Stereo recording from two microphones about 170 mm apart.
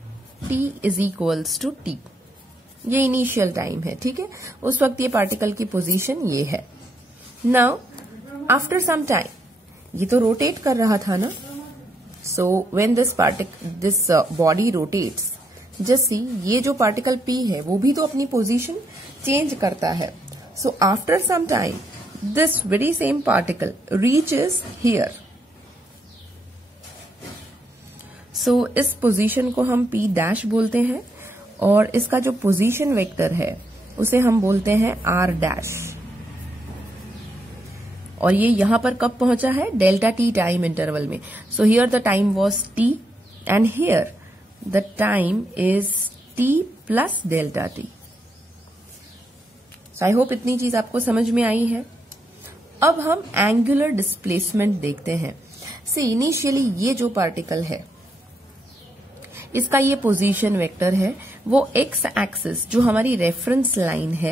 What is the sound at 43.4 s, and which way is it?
A woman's voice, 15° right (ahead or behind).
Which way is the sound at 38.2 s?
10° right (ahead or behind).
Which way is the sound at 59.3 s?
15° right (ahead or behind).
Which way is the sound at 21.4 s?
15° right (ahead or behind).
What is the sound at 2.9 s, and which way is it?
A woman's voice, 10° right (ahead or behind).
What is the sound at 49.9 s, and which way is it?
A woman's voice, 15° right (ahead or behind).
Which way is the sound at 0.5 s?
10° right (ahead or behind).